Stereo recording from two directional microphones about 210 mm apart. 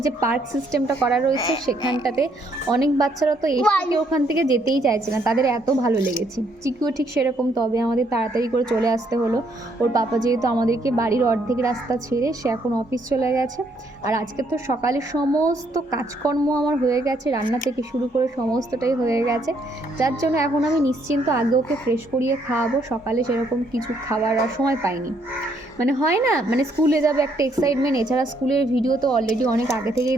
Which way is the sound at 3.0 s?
15° right (ahead or behind).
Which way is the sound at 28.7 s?
25° left (ahead or behind).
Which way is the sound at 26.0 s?
15° right (ahead or behind).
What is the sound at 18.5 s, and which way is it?
A woman's voice, 15° right (ahead or behind).